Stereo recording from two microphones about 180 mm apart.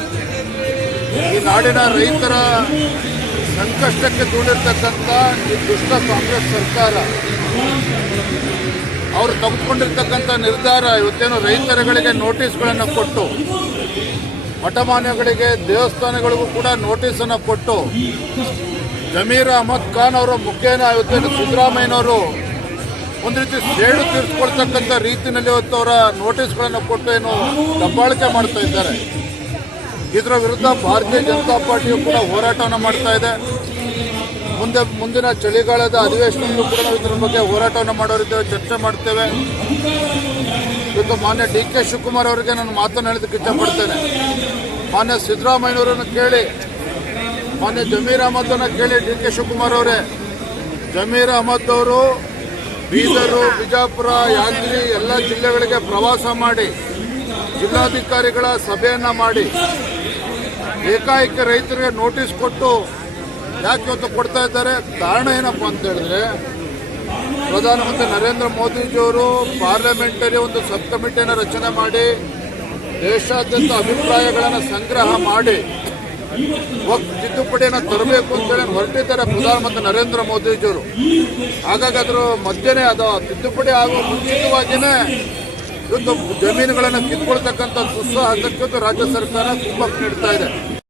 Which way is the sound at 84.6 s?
20° left (ahead or behind).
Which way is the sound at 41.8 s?
25° left (ahead or behind).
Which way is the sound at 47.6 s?
20° left (ahead or behind).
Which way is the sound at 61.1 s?
20° left (ahead or behind).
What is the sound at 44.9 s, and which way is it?
Speech, 25° left (ahead or behind).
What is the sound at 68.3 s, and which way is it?
Speech, 20° left (ahead or behind).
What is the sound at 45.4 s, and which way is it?
A man's voice, 25° left (ahead or behind).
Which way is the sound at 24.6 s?
30° left (ahead or behind).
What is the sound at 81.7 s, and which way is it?
Speech, 20° left (ahead or behind).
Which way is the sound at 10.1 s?
30° left (ahead or behind).